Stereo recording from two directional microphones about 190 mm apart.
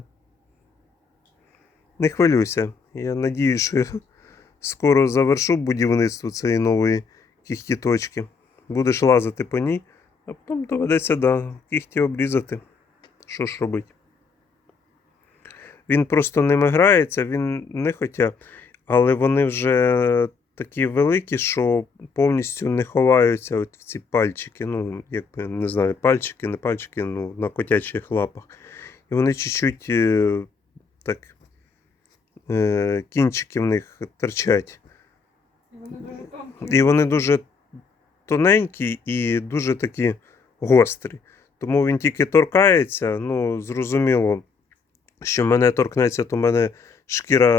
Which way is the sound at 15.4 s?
15° left (ahead or behind).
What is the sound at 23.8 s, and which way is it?
Speech, 10° left (ahead or behind).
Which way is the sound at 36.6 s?
15° left (ahead or behind).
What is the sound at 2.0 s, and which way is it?
Speech, 15° left (ahead or behind).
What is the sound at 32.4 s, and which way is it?
Speech, 15° left (ahead or behind).